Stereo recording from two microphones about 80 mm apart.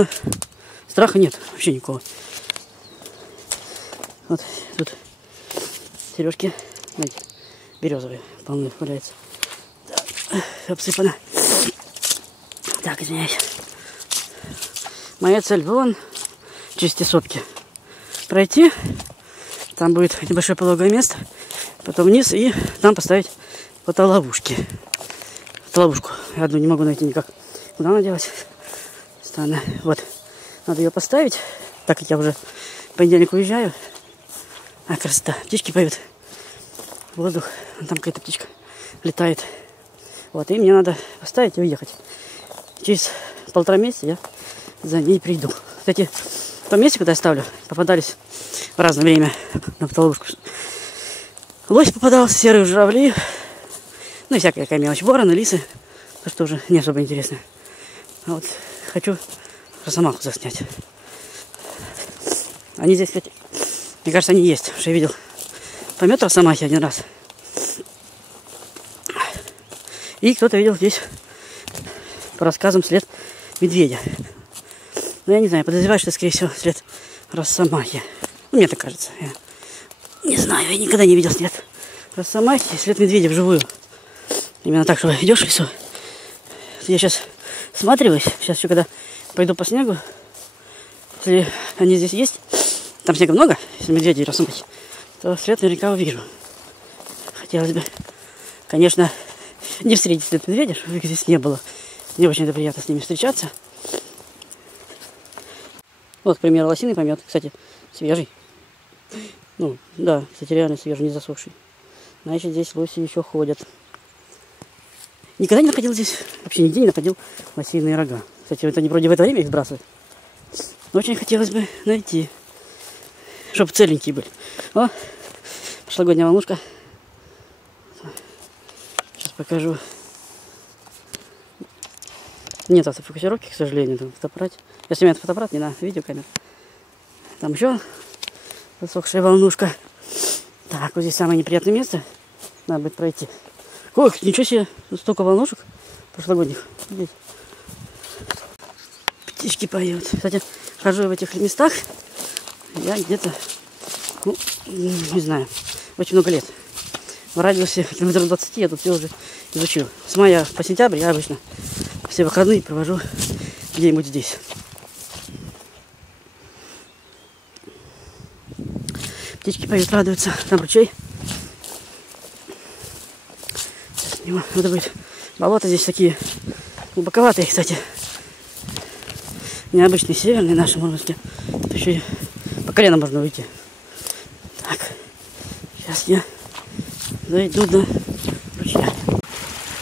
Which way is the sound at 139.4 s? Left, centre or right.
Centre.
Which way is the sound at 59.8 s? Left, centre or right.
Centre.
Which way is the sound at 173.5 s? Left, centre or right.
Centre.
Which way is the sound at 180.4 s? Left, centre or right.
Centre.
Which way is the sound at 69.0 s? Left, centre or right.
Centre.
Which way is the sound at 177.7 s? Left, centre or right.
Centre.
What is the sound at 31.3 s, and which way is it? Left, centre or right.
Speech, left.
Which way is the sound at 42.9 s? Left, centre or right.
Centre.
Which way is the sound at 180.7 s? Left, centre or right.
Centre.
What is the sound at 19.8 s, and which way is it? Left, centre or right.
Speech, centre.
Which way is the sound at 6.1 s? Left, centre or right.
Centre.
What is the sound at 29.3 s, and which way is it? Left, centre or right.
Speech, centre.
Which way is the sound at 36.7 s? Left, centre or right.
Centre.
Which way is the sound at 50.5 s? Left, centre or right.
Right.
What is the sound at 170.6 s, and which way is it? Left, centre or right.
A man's voice, centre.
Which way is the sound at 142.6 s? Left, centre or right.
Centre.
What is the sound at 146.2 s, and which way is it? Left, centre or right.
Speech, left.